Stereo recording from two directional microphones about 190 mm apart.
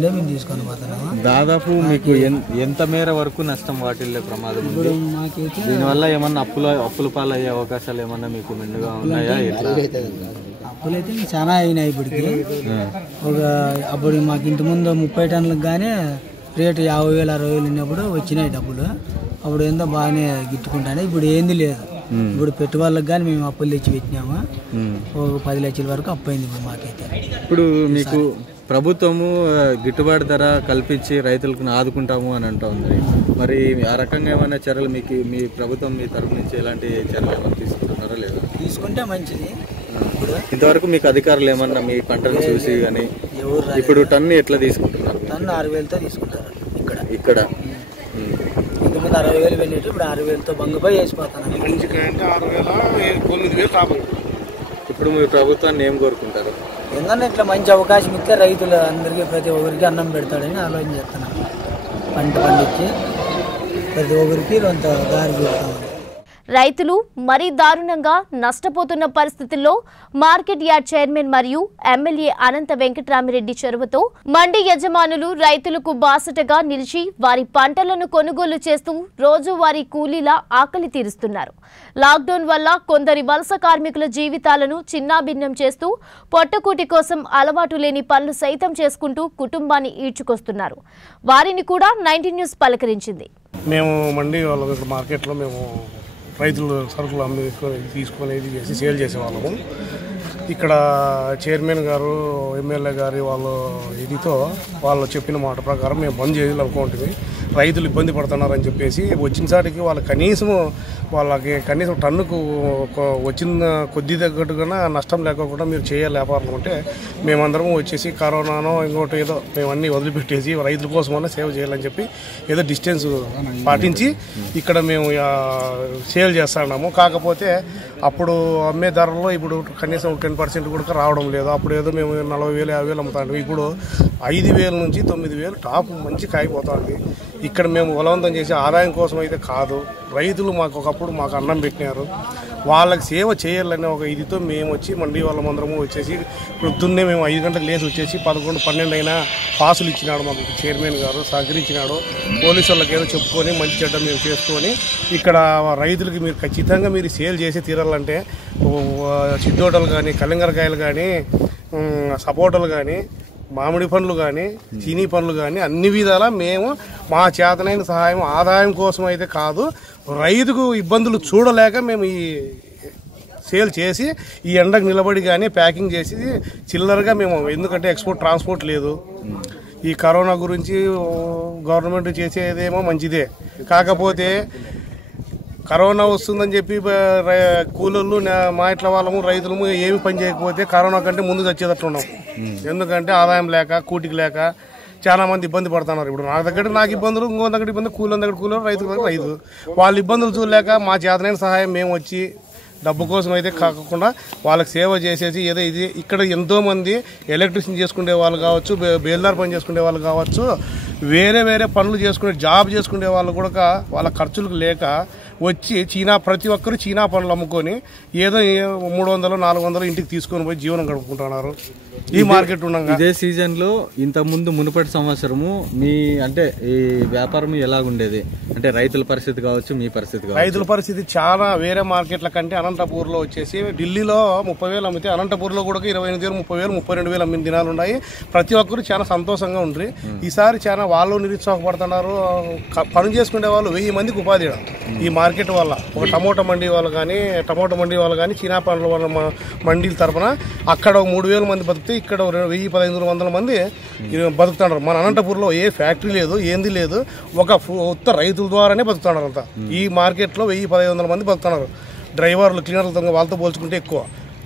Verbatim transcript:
దాదాపు మీకు ఎంత మేర వరకు నష్టం వాటిల్లే ప్రమాదం ఉంది? దీనివల్ల ఏమన్నా అప్పుల అప్పుల పాలు అయ్యే అవకాశాలు ఏమన్నా మీకు మెండుగా ఉన్నాయా? అప్పులు అయితే చాలా అయినాయి ఇప్పటికి. ఒక అప్పుడు మాకు ఇంత ముందు ముప్పై టన్నులకు కానీ రేటు యాభై వేలు అరవై వేలు ఉన్నప్పుడు వచ్చినాయి డబ్బులు. అప్పుడు ఏందో బాగానే గిట్టుకుంటానే. ఇప్పుడు ఏంది లేదు. ఇప్పుడు పెట్టుబడులకు కానీ మేము అప్పులు తెచ్చి పెట్టినాము. ఒక పది లక్షల వరకు అప్పు అయింది ఇప్పుడు మాకైతే. ఇప్పుడు మీకు ప్రభుత్వము గిట్టుబాటు ధర కల్పించి రైతులకు ఆదుకుంటాము అని అంటా ఉంది. మరి ఆ రకంగా ఏమైనా చర్యలు మీకు మీ ప్రభుత్వం మీ తరఫు నుంచి ఎలాంటి చర్యలు ఏమైనా తీసుకుంటున్నారా లేదా? తీసుకుంటే మంచిది. ఇంతవరకు మీకు అధికారులు ఏమన్నా మీ పంటను చూసి కానీ ఇప్పుడు టన్ను ఎట్లా తీసుకుంటున్నారు? టన్ను ఆరు వేలతో తీసుకుంటారు ఇక్కడ ఇక్కడ ఇంతకుముందు అరవై వేలు వెళ్ళేటి ఇప్పుడు ఆరు వేలతో బంగపై వేసిపోతాను. ఇప్పుడు మీ ప్రభుత్వాన్ని ఏం కోరుకుంటారు? ఎందుకంటే ఇట్లా మంచి అవకాశం ఇస్తే రైతులు అందరికీ ప్రతి ఒక్కరికి అన్నం పెడతాడని ఆలోచన చేస్తున్నాను. పంట పండించి ప్రతి ఒక్కరికి కొంత దారి చూస్తామని. రైతులు మరీ దారుణంగా నష్టపోతున్న పరిస్థితుల్లో మార్కెట్ యార్డ్ చైర్మన్ మరియు ఎమ్మెల్యే అనంత వెంకటరామిరెడ్డి చొరవతో మండి యజమానులు రైతులకు బాసటగా నిలిచి వారి పంటలను కొనుగోలు చేస్తూ రోజువారీ కూలీల ఆకలి తీరుస్తున్నారు. లాక్డౌన్ వల్ల కొందరి వలస కార్మికుల జీవితాలను చిన్నాభిన్నం చేస్తూ పొట్టకూటి కోసం అలవాటు లేని పనులు సైతం చేసుకుంటూ కుటుంబాన్ని ఈడ్చుకొస్తున్నారు. వారిని కూడా నైన్టీన్ న్యూస్ పలకరించింది. మేము మండి వాళ్ళ మార్కెట్లో మేము రైతులు సరుకులు అమ్మి తీసుకొని ఇది చేసి సేల్ చేసేవాళ్ళము. ఇక్కడ చైర్మన్ గారు ఎమ్మెల్యే గారి వాళ్ళ ఇదితో వాళ్ళు చెప్పిన మాట ప్రకారం మేము బంద్ చేయాలనుకుంటుంది. రైతులు ఇబ్బంది పడుతున్నారని చెప్పేసి వచ్చిన సాటికి వాళ్ళకి కనీసం వాళ్ళకి కనీసం టన్నుకు వచ్చిన కొద్ది తగ్గట్టుగా నష్టం లేకుండా మీరు చేయాలి వ్యాపారం అంటే మేమందరం వచ్చేసి కరోనానో ఇంకోటి ఏదో మేము అన్నీ వదిలిపెట్టేసి రైతుల కోసమన్నా సేవ చేయాలని చెప్పి ఏదో డిస్టెన్స్ పాటించి ఇక్కడ మేము సేల్ చేస్తున్నాము. కాకపోతే అప్పుడు అమ్మే ధరలో ఇప్పుడు కనీసం టెన్ పర్సెంట్ కూడా రావడం లేదు. అప్పుడు ఏదో మేము నలభై వేలు యాభై వేలు అమ్ముతాం. ఇప్పుడు ఐదు వేల నుంచి తొమ్మిది వేలు టాప్ మంచి కాయిపోతుంది. ఇక్కడ మేము బలవంతం చేసే ఆదాయం కోసం అయితే కాదు. రైతులు మాకు ఒకప్పుడు మాకు అన్నం పెట్టినారు. వాళ్ళకి సేవ చేయాలనే ఒక ఇదితో మేము వచ్చి మండీ వాళ్ళమందరము వచ్చేసి పొద్దున్నే మేము ఐదు గంటలకు లేచి వచ్చేసి పదకొండు పన్నెండు అయినా పాసులు ఇచ్చినాడు మాకు చైర్మన్ గారు, సహకరించినాడు. పోలీసు వాళ్ళకి ఏదో చెప్పుకొని మంచి చెడ్డ మేము చేసుకొని ఇక్కడ రైతులకి మీరు ఖచ్చితంగా మీరు సేల్ చేసి తీరాలంటే చిద్దోటలు కానీ కలింగరకాయలు కానీ సపోటాలు కానీ మామిడి పండ్లు కానీ చీనీ పండ్లు కానీ అన్ని విధాలా మేము మా చేతనైన సహాయం ఆదాయం కోసం అయితే కాదు, రైతుకు ఇబ్బందులు చూడలేక మేము ఈ సేల్ చేసి ఈ ఎండకు నిలబడి కానీ ప్యాకింగ్ చేసి చిల్లరగా మేము ఎందుకంటే ఎక్స్పోర్ట్ ట్రాన్స్పోర్ట్ లేదు. ఈ కరోనా గురించి గవర్నమెంట్ చేసేదేమో మంచిదే. కాకపోతే కరోనా వస్తుందని చెప్పి కూలీలు మా ఇట్ల వాళ్ళము రైతులము ఏమి పని చేయకపోతే కరోనా కంటే ముందు చచ్చేటట్టున్నాం. ఎందుకంటే ఆదాయం లేక కూటికి లేక చాలా మంది ఇబ్బంది పడుతున్నారు. ఇప్పుడు నా దగ్గర నాకు ఇబ్బందులు, ఇంకో దగ్గర ఇబ్బంది, కూలీల దగ్గర కూలీలు, రైతు దగ్గర రైతు. వాళ్ళ ఇబ్బందులు చూడలేక మా చేతనైన సహాయం మేము వచ్చి డబ్బు కోసం అయితే కాకుండా వాళ్ళకి సేవ చేసేసి ఏదో ఇది ఇక్కడ ఎంతోమంది ఎలక్ట్రిషియన్ చేసుకునే వాళ్ళు కావచ్చు, బేల్దార్ పని చేసుకునే వాళ్ళు కావచ్చు, వేరే వేరే పనులు చేసుకునే జాబ్ చేసుకునే వాళ్ళు కూడా వాళ్ళ ఖర్చులకు లేక వచ్చి చీనా ప్రతి ఒక్కరు చీనా పనులు అమ్ముకొని ఏదో మూడు వందలు నాలుగు వందలు ఇంటికి తీసుకొని పోయి జీవనం గడుపుకుంటున్నారు. ఈ మార్కెట్ ఉండగా ఇదే సీజన్ లో ఇంత ముందు మునుపటి సంవత్సరము మీ అంటే ఈ వ్యాపారం ఎలాగుండేది? అంటే రైతుల పరిస్థితి కావచ్చు, మీ పరిస్థితి కావచ్చు. రైతుల పరిస్థితి చాలా వేరే మార్కెట్ల కంటే అనంతపూర్ లో వచ్చేసి ఢిల్లీలో ముప్పై వేలు అమ్మితే అనంతపూర్ లో కూడా ఇరవై ఎనిమిది వేలు ముప్పై వేలు ముప్పై రెండు వేలు అమ్మిన దినాలు ఉన్నాయి. ప్రతి ఒక్కరు చాలా సంతోషంగా ఉండ్రి. ఈసారి చాలా వాళ్ళు నిరుత్సాహపడుతున్నారు. పని చేసుకునే వాళ్ళు వెయ్యి మందికి ఉపాధి ఈ మార్కెట్ వల్ల. ఒక టమోటా మండీ వాళ్ళు కానీ టమోటా మండీ వాళ్ళు కానీ చీనా పండ్ల వాళ్ళ మండీల తరఫున అక్కడ మూడు వేల మంది బతికితే ఇక్కడ వెయ్యి పదహైదు వందల మంది బతుకుతున్నారు. మన అనంతపూర్లో ఏ ఫ్యాక్టరీ లేదు, ఏంది లేదు, ఒక ఉత్త రైతుల ద్వారానే బతుకుతున్నారు అంతా. ఈ మార్కెట్లో వెయ్యి పదహైదు వందల మంది బతుకుతున్నారు. డ్రైవర్లు క్లీనర్లతో వాళ్ళతో పోల్చుకుంటే ఎక్కువ.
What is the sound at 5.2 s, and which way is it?
Speech, 25° left (ahead or behind).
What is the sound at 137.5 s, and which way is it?
Speech, centre (ahead or behind).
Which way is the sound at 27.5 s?
55° right (ahead or behind).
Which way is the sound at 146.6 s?
Centre (ahead or behind).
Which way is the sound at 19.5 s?
5° left (ahead or behind).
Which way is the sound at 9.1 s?
10° right (ahead or behind).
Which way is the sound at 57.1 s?
5° left (ahead or behind).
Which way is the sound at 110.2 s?
Centre (ahead or behind).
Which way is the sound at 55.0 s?
65° right (ahead or behind).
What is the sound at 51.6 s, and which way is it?
Speech, 55° left (ahead or behind).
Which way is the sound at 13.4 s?
10° left (ahead or behind).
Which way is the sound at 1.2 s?
65° right (ahead or behind).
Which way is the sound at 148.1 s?
40° left (ahead or behind).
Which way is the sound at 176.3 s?
5° right (ahead or behind).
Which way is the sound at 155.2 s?
10° right (ahead or behind).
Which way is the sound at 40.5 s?
50° right (ahead or behind).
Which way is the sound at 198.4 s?
Centre (ahead or behind).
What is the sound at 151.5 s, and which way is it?
Speech, 50° left (ahead or behind).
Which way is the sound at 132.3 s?
Centre (ahead or behind).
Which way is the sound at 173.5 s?
Centre (ahead or behind).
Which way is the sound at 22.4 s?
Centre (ahead or behind).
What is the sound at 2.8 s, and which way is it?
Speech, 20° right (ahead or behind).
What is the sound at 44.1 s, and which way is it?
Speech, 50° right (ahead or behind).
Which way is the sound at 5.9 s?
10° right (ahead or behind).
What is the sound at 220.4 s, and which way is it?
Speech, centre (ahead or behind).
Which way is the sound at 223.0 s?
60° right (ahead or behind).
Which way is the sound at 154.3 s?
40° left (ahead or behind).